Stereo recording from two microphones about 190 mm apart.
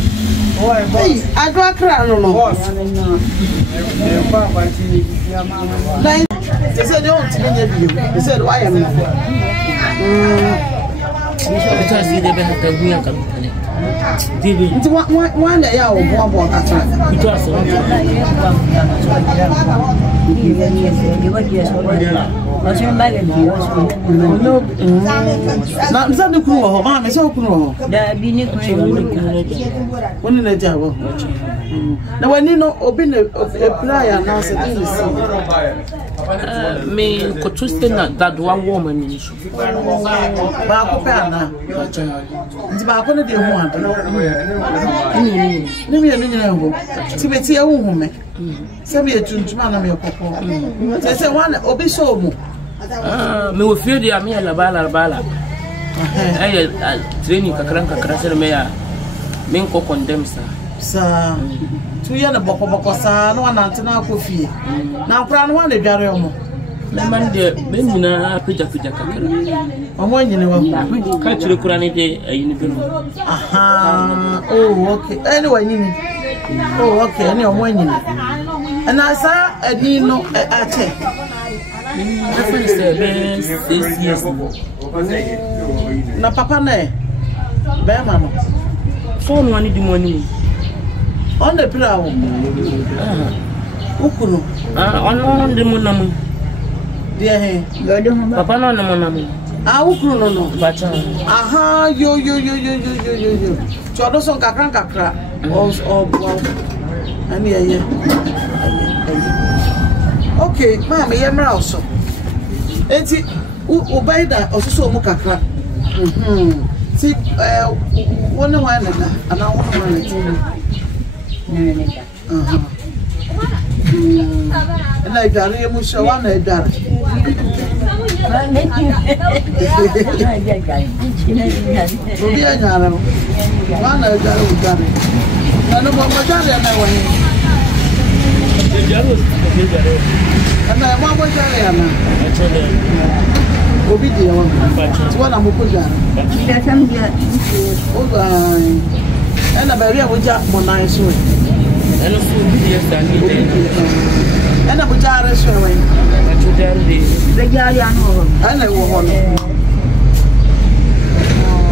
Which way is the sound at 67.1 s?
25° right (ahead or behind).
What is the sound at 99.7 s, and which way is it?
Music, 50° left (ahead or behind).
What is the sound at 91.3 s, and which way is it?
Speech, 50° left (ahead or behind).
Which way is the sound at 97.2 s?
50° left (ahead or behind).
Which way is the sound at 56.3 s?
5° right (ahead or behind).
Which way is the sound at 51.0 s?
55° left (ahead or behind).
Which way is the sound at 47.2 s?
50° left (ahead or behind).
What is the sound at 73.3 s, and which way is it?
Music, 30° left (ahead or behind).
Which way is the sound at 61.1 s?
50° left (ahead or behind).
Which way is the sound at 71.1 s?
30° right (ahead or behind).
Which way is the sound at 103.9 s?
50° left (ahead or behind).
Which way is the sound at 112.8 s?
35° right (ahead or behind).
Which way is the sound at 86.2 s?
60° left (ahead or behind).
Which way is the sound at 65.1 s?
45° left (ahead or behind).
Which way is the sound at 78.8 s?
15° right (ahead or behind).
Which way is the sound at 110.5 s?
20° left (ahead or behind).